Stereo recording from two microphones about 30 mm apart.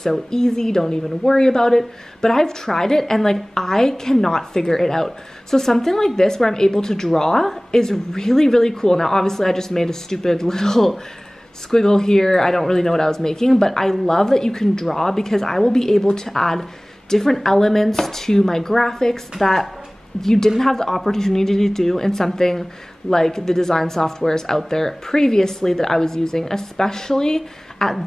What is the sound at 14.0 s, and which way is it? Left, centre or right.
Speech, centre.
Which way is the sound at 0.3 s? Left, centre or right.
Centre.